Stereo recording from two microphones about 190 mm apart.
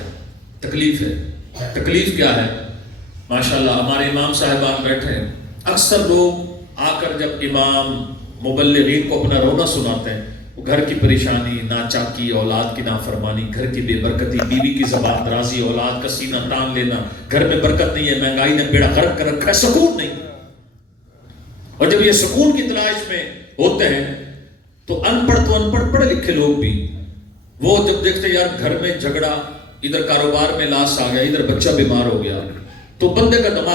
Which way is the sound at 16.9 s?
45° right (ahead or behind).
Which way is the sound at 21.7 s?
45° right (ahead or behind).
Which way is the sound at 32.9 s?
50° right (ahead or behind).